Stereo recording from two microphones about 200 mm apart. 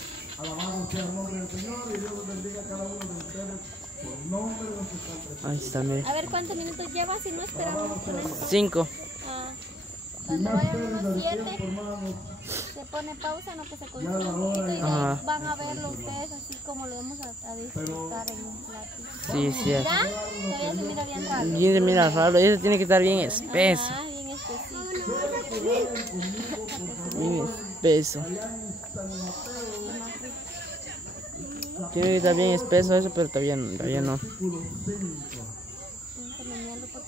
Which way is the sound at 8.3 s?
Centre (ahead or behind).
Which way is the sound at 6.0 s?
30° right (ahead or behind).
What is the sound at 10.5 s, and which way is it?
Speech, 15° right (ahead or behind).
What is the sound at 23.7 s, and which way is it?
A child's voice, 25° right (ahead or behind).